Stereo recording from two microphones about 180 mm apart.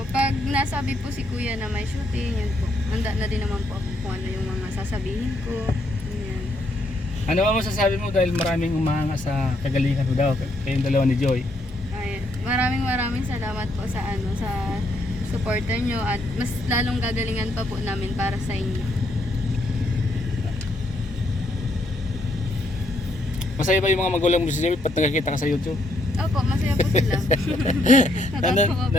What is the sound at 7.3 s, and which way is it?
Speech, 45° left (ahead or behind).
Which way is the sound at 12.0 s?
5° right (ahead or behind).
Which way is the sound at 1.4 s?
5° right (ahead or behind).